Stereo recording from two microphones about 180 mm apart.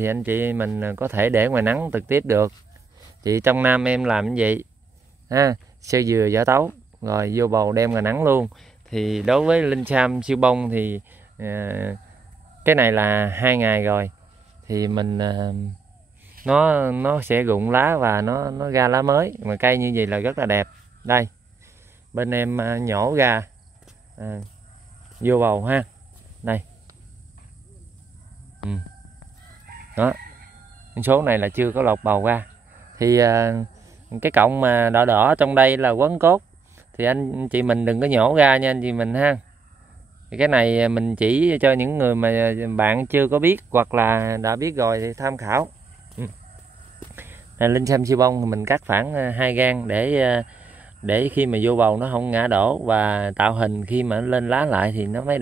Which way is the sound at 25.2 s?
10° right (ahead or behind).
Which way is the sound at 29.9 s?
10° right (ahead or behind).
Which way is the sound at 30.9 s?
10° right (ahead or behind).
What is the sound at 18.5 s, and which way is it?
Speech, 15° right (ahead or behind).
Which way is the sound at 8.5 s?
Centre (ahead or behind).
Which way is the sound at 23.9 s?
10° right (ahead or behind).